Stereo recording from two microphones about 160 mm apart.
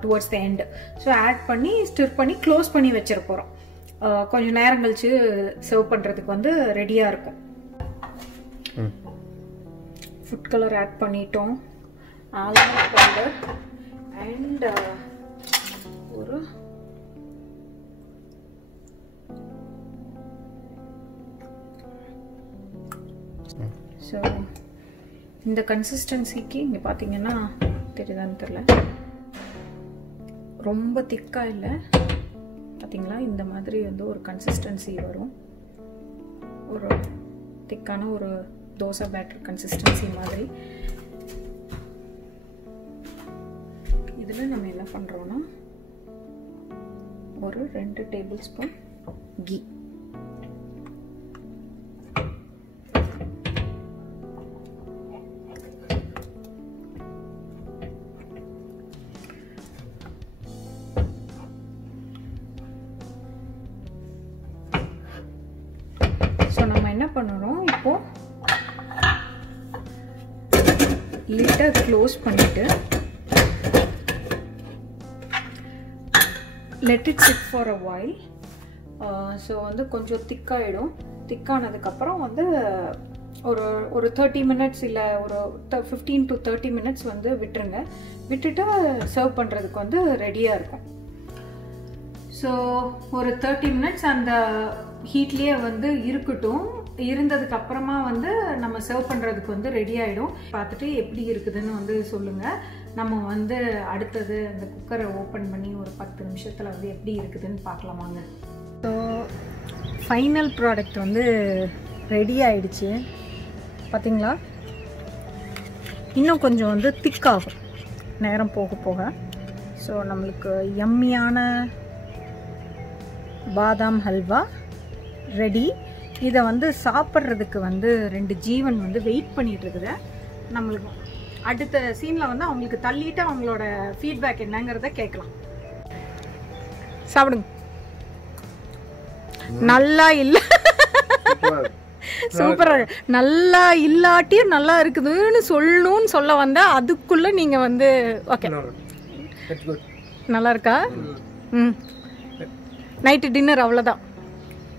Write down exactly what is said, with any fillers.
towards the end. So add பண்ணி stir பண்ணி close பண்ணி வச்சிர போறோம். கொஞ்சம் நேரம் கழிச்சு சர்வ் பண்றதுக்கு வந்து ரெடியா இருக்கும். Food color add பண்ணிட்டோம். Almond powder and ஒரு so இந்த கன்சிஸ்டன்சிக்கு இங்க பாத்தீங்கன்னா தெரியுதான்னு தெரியல, ரொம்ப திக்கா இல்ல பாத்தீங்களா, இந்த மாதிரி வந்து ஒரு கன்சிஸ்டன்சி வரும். ஒரு திக்கான ஒரு தோசை பேட்டர் கன்சிஸ்டன்சி மாதிரி. இதுல நம்ம என்ன பண்றோம்னா ஒரு ரெண்டு டேபிள் ஸ்பூன் கீ, என்ன பண்ணணும் இப்போ லிட்டை க்ளோஸ் பண்ணிட்டு let it sit for a while. So வந்து கொஞ்சம் திக்காயிடும். திக்கானதுக்கப்புறம் வந்து ஒரு ஒரு தேர்ட்டி மினிட்ஸ் இல்லை ஒரு ஃபிஃப்டீன் டு தேர்ட்டி மினிட்ஸ் வந்து விட்டுருங்க. விட்டுட்டு சர்வ் பண்ணுறதுக்கு வந்து ரெடியாக இருக்கும். ஸோ ஒரு தேர்ட்டி மினிட்ஸ் அந்த ஹீட்லேயே வந்து இருக்கட்டும். இருந்ததுக்கு அப்புறமா வந்து நம்ம சர்வ் பண்ணுறதுக்கு வந்து ரெடி ஆகிடும். பார்த்துட்டு எப்படி இருக்குதுன்னு வந்து சொல்லுங்கள். நம்ம வந்து அடுத்தது அந்த குக்கரை ஓப்பன் பண்ணி ஒரு பத்து நிமிஷத்தில் வந்து எப்படி இருக்குதுன்னு பார்க்கலாமாங்க. ஸோ ஃபைனல் ப்ராடக்ட் வந்து ரெடி ஆயிடுச்சு பார்த்தீங்களா. இன்னும் கொஞ்சம் வந்து திக்காகும் நேரம் போக போக. ஸோ நம்மளுக்கு யம்மியான பாதாம் ஹல்வா ரெடி. இதை வந்து சாப்பிட்றதுக்கு வந்து ரெண்டு ஜீவன் வந்து வெயிட் பண்ணிட்டு இருக்குது. நம்மளுக்கு அடுத்த சீனில் வந்து அவங்களுக்கு தள்ளிட்டு அவங்களோட ஃபீட்பேக் என்னங்கிறத கேட்கலாம். சாப்பிடுங்க. நல்லா இல்லை, சூப்பரா, நல்லா இல்லாட்டியும் நல்லா இருக்குதுன்னு சொல்லணும்னு சொல்ல வந்தா அதுக்குள்ள நீங்க வந்து ஓகே நல்லா இருக்கா. ம் நைட்டு டின்னர் அவ்வளோதான்.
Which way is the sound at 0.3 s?
50° right (ahead or behind).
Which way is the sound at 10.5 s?
55° right (ahead or behind).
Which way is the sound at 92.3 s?
Centre (ahead or behind).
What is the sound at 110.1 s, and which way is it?
A woman's voice, 5° left (ahead or behind).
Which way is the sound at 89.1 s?
30° right (ahead or behind).